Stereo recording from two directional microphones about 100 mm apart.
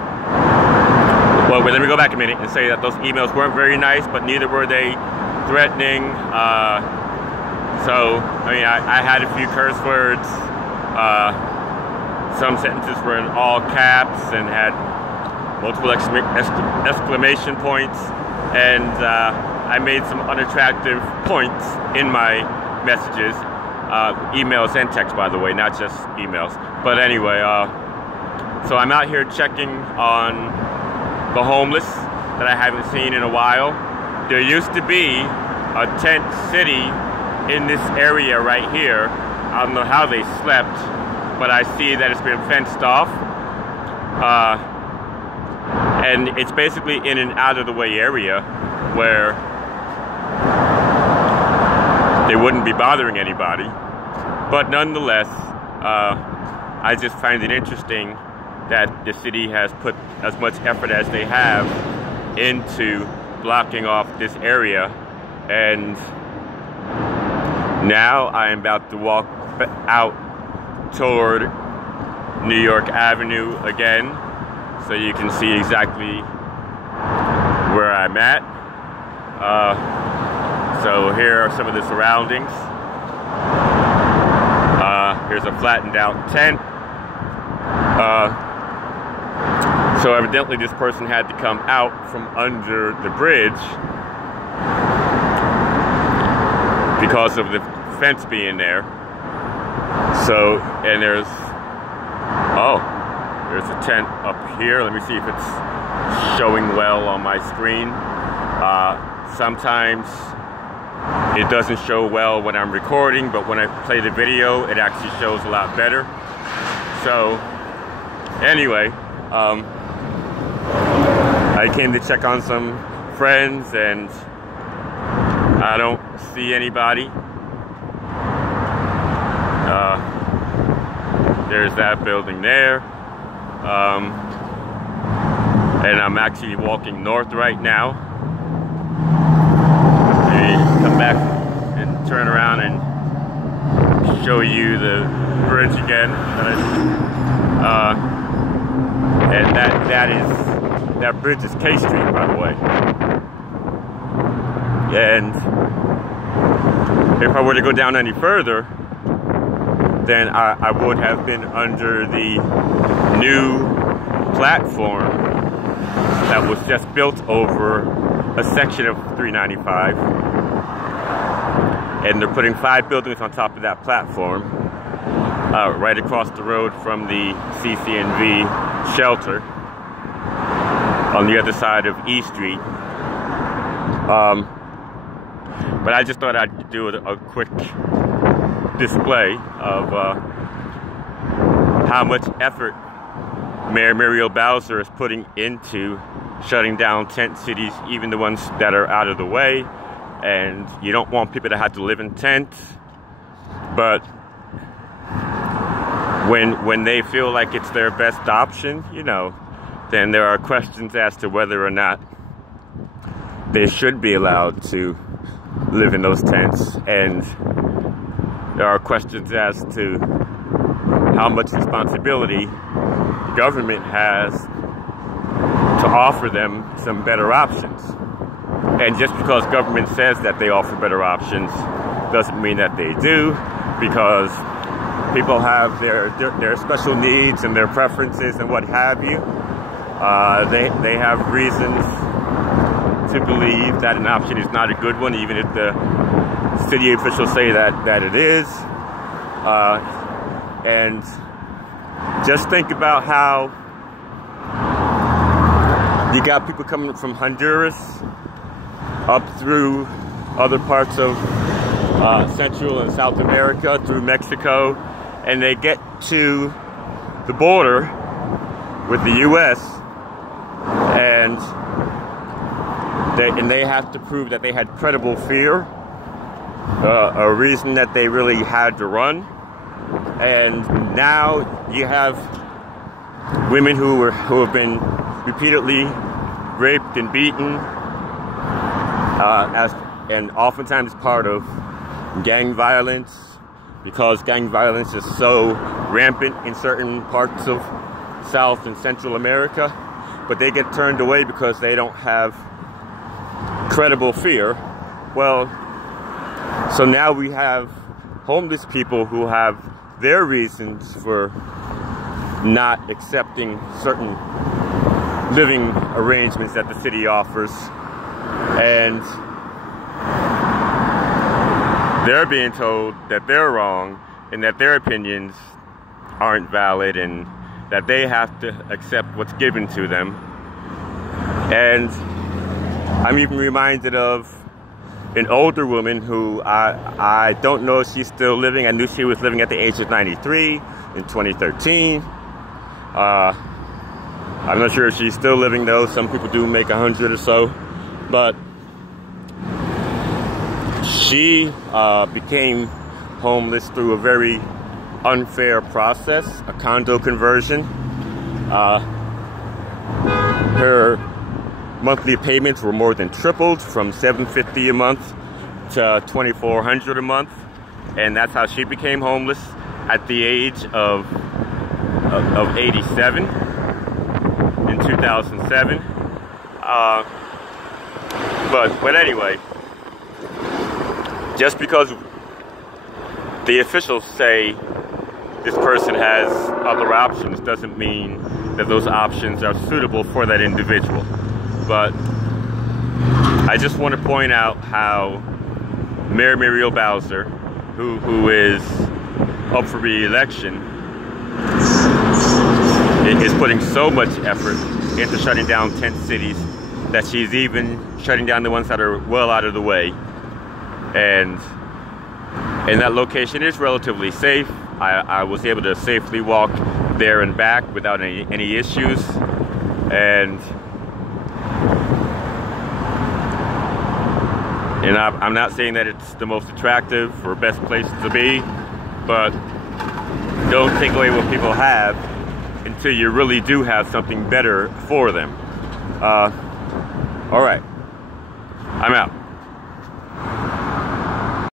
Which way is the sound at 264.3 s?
15° right (ahead or behind).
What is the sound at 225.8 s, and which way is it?
Vehicle, 15° right (ahead or behind).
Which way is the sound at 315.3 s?
50° right (ahead or behind).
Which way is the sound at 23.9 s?
Centre (ahead or behind).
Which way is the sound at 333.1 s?
55° right (ahead or behind).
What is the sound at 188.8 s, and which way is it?
Speech, 15° right (ahead or behind).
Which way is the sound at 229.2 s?
5° right (ahead or behind).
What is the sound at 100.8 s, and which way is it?
Speech, 10° right (ahead or behind).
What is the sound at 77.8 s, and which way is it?
Speech, 25° left (ahead or behind).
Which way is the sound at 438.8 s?
5° right (ahead or behind).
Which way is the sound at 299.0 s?
40° right (ahead or behind).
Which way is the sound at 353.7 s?
35° right (ahead or behind).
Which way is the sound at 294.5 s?
40° right (ahead or behind).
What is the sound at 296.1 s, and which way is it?
Speech, 30° right (ahead or behind).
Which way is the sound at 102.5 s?
25° left (ahead or behind).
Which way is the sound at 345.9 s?
55° right (ahead or behind).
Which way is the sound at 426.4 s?
15° right (ahead or behind).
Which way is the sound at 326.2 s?
10° left (ahead or behind).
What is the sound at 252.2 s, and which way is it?
Speech, 30° right (ahead or behind).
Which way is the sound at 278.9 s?
15° right (ahead or behind).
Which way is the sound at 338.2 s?
25° right (ahead or behind).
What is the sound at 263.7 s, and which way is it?
Speech, 55° right (ahead or behind).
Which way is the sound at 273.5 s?
50° right (ahead or behind).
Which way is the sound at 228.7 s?
20° right (ahead or behind).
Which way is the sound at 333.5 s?
35° right (ahead or behind).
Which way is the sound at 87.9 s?
20° right (ahead or behind).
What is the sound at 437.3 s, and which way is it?
Speech, 45° right (ahead or behind).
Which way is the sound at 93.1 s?
10° right (ahead or behind).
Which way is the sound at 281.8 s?
55° right (ahead or behind).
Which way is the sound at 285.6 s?
25° right (ahead or behind).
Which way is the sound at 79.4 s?
5° left (ahead or behind).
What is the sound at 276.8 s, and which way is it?
Speech, 40° right (ahead or behind).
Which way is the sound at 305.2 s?
30° right (ahead or behind).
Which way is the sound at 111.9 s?
15° left (ahead or behind).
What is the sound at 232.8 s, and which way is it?
Speech, 30° right (ahead or behind).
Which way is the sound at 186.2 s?
10° left (ahead or behind).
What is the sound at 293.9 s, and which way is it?
Speech, 80° right.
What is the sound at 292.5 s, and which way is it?
Speech, 35° right (ahead or behind).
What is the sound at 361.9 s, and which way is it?
Speech, 35° right (ahead or behind).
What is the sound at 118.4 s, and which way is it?
Speech, centre (ahead or behind).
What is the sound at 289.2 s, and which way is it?
Speech, 40° right (ahead or behind).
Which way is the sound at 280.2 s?
40° right (ahead or behind).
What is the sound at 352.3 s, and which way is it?
Speech, 30° right (ahead or behind).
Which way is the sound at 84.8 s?
5° left (ahead or behind).